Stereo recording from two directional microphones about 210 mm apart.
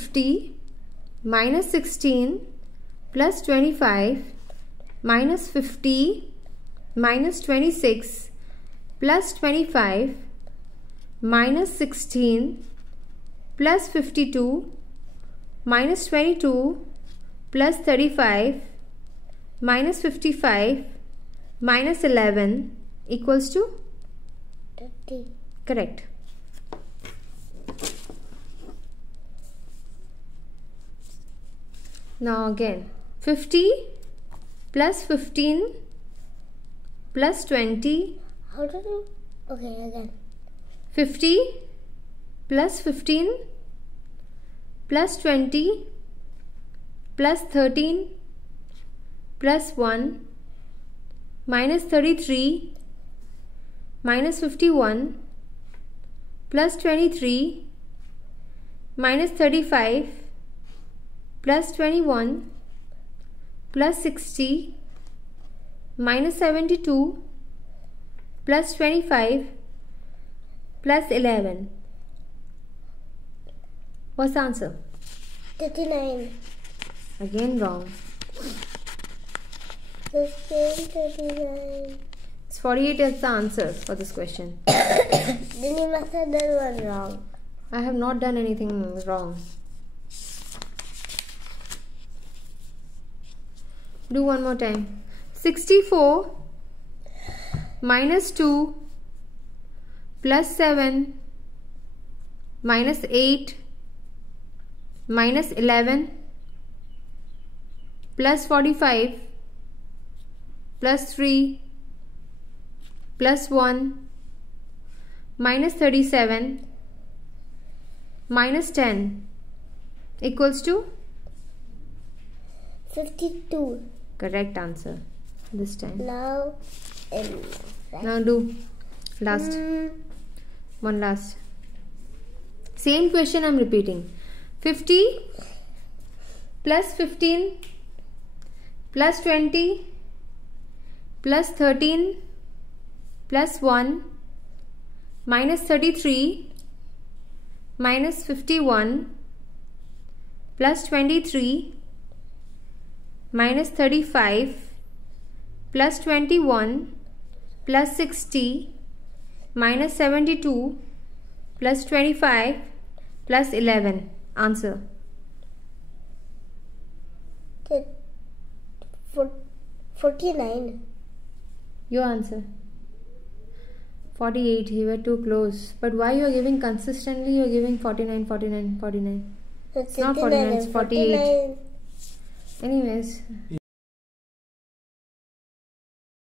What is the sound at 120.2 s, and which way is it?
A woman's voice, 15° right (ahead or behind).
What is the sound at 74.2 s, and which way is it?
A woman's voice, 15° right (ahead or behind).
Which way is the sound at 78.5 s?
20° left (ahead or behind).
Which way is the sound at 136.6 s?
15° right (ahead or behind).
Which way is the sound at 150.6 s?
15° right (ahead or behind).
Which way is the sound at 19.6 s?
10° right (ahead or behind).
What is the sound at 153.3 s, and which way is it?
A woman's voice, 15° right (ahead or behind).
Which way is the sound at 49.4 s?
10° right (ahead or behind).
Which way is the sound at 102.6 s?
15° right (ahead or behind).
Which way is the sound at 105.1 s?
15° right (ahead or behind).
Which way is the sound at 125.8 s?
20° right (ahead or behind).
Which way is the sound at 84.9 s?
30° right (ahead or behind).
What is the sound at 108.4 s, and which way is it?
A woman's voice, 15° right (ahead or behind).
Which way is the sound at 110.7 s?
15° right (ahead or behind).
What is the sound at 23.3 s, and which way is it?
A woman's voice, 15° right (ahead or behind).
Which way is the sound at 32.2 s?
10° right (ahead or behind).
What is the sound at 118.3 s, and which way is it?
A woman's voice, 15° right (ahead or behind).